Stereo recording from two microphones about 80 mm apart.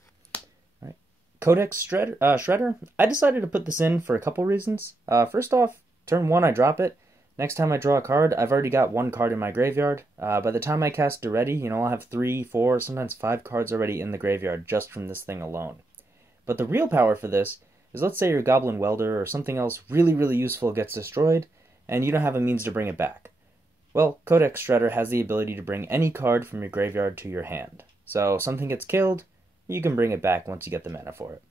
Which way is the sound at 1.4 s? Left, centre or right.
Right.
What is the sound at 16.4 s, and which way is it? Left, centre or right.
Speech, right.